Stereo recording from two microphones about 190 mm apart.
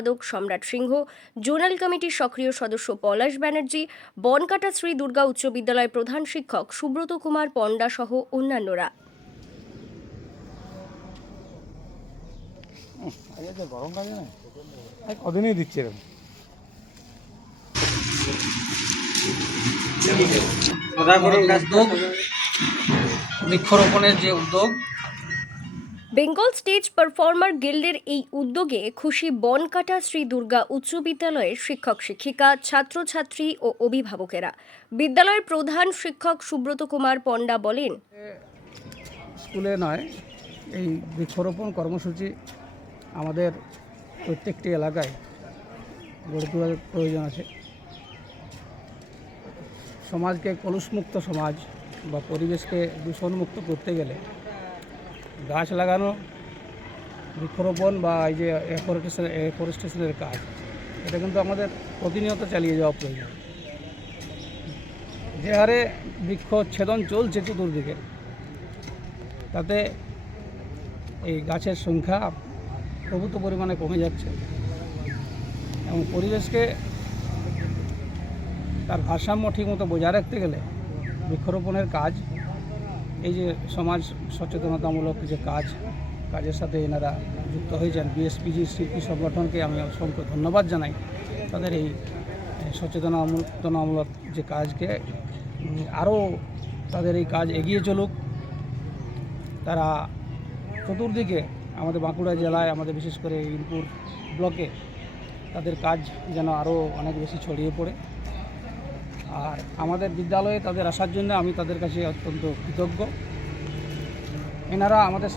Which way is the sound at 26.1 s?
5° left (ahead or behind).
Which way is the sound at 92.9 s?
5° left (ahead or behind).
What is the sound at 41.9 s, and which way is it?
Speech, 20° right (ahead or behind).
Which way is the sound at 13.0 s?
20° left (ahead or behind).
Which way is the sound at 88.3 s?
30° right (ahead or behind).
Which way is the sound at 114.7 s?
5° left (ahead or behind).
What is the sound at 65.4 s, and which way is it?
Speech, 5° left (ahead or behind).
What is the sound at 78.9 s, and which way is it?
Speech, centre (ahead or behind).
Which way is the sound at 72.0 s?
Centre (ahead or behind).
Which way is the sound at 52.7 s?
20° left (ahead or behind).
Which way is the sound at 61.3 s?
10° left (ahead or behind).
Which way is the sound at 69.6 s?
10° left (ahead or behind).